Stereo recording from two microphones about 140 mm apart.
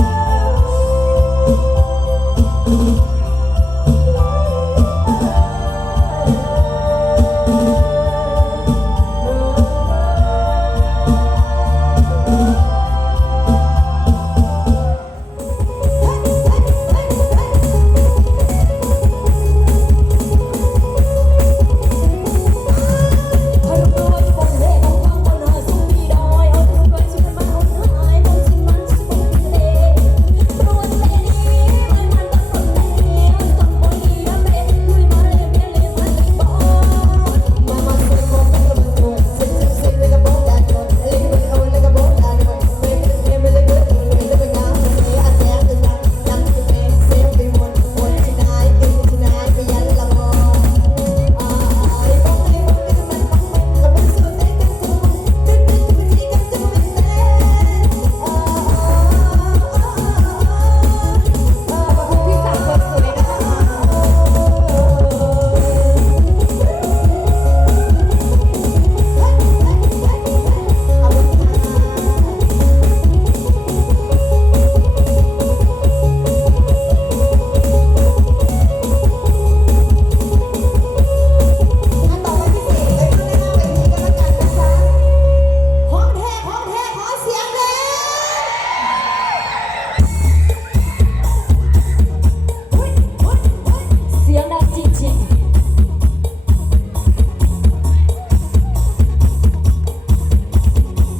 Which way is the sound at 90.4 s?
25° right (ahead or behind).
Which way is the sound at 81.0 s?
25° right (ahead or behind).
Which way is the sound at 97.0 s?
15° right (ahead or behind).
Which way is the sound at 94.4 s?
10° right (ahead or behind).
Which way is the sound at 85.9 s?
25° right (ahead or behind).